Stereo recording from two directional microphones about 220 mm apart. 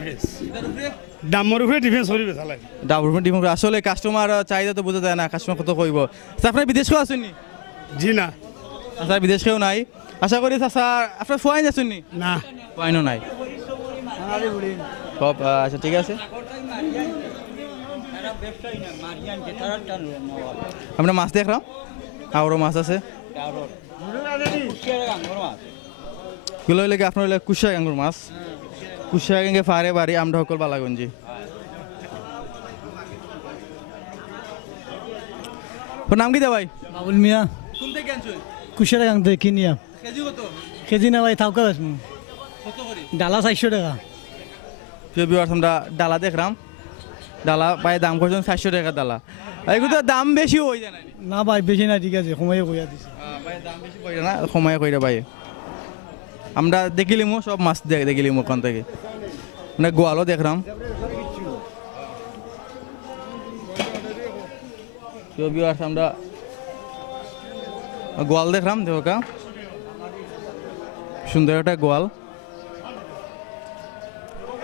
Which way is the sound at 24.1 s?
15° left (ahead or behind).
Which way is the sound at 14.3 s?
20° left (ahead or behind).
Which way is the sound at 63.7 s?
20° left (ahead or behind).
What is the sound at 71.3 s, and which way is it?
A man's voice, 15° left (ahead or behind).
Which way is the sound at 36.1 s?
10° left (ahead or behind).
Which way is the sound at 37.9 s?
15° left (ahead or behind).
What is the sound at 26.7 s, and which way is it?
A man's voice, 10° left (ahead or behind).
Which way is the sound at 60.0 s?
10° left (ahead or behind).